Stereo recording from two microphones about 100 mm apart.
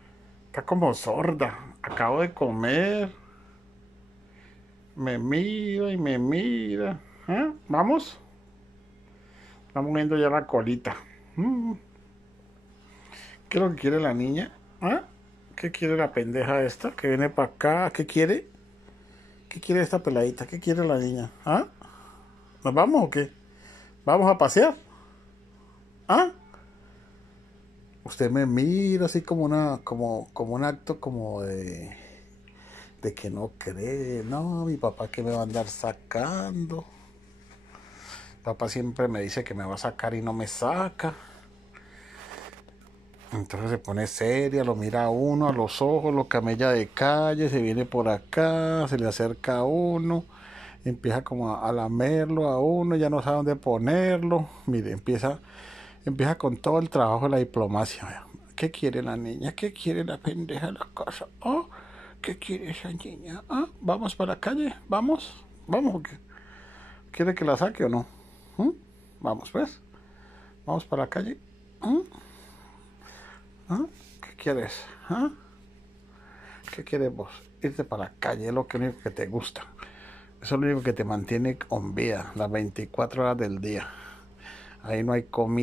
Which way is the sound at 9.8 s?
5° left (ahead or behind).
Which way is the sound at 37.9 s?
5° left (ahead or behind).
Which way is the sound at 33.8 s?
35° left (ahead or behind).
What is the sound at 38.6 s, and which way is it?
Speech, 5° right (ahead or behind).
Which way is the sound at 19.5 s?
30° left (ahead or behind).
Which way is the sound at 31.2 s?
20° left (ahead or behind).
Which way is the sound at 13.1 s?
10° left (ahead or behind).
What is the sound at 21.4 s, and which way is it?
Speech, 30° left (ahead or behind).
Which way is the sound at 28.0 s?
30° left (ahead or behind).